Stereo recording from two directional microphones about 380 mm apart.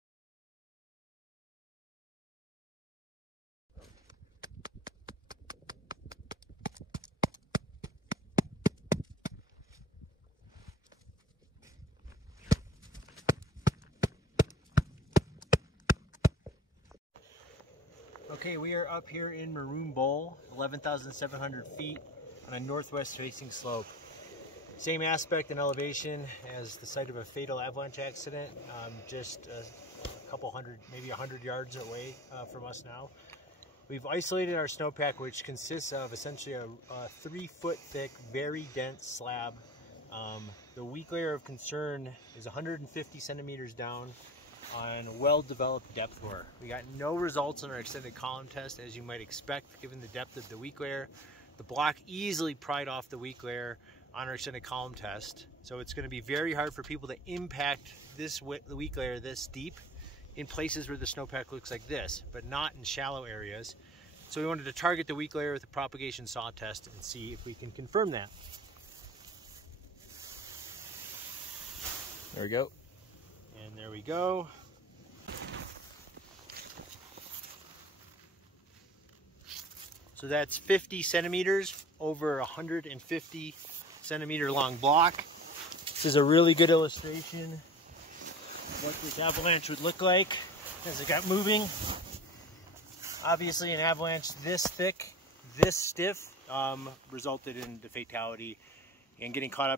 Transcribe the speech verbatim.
Okay, we are up here in Maroon Bowl, eleven thousand seven hundred feet on a northwest facing slope. Same aspect and elevation as the site of a fatal avalanche accident, um, just a, a couple hundred, maybe a hundred yards away uh, from us now. We've isolated our snowpack, which consists of essentially a, a three foot thick, very dense slab. Um, the weak layer of concern is one hundred fifty centimeters down on well-developed depth ore. We got no results on our extended column test, as you might expect, given the depth of the weak layer. The block easily pried off the weak layer on our extended column test, so it's going to be very hard for people to impact this the weak layer this deep in places where the snowpack looks like this, but not in shallow areas. So we wanted to target the weak layer with a propagation saw test and see if we can confirm that. There we go. And there we go. So that's fifty centimeters over a one hundred fifty centimeter long block. This is a really good illustration of what this avalanche would look like as it got moving. Obviously an avalanche this thick, this stiff, um, resulted in the fatality and getting caught up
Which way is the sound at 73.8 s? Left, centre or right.
Centre.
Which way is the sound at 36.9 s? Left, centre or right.
Centre.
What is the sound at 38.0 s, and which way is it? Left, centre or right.
Speech, centre.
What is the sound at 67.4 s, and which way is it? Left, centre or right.
Speech, centre.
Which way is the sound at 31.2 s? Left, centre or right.
Centre.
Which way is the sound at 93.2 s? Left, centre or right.
Centre.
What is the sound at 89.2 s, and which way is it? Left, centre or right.
Speech, centre.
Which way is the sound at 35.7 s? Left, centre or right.
Centre.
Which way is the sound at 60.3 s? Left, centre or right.
Centre.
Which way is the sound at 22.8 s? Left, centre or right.
Centre.